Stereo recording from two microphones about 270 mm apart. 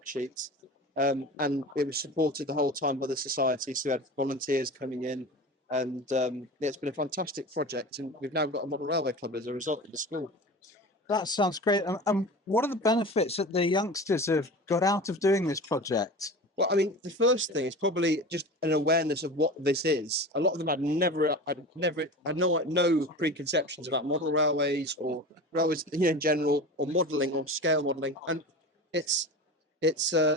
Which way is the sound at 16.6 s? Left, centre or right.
Right.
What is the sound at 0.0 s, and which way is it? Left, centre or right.
Speech, right.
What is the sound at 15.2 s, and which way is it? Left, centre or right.
Speech, centre.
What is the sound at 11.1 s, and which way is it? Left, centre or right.
Speech, centre.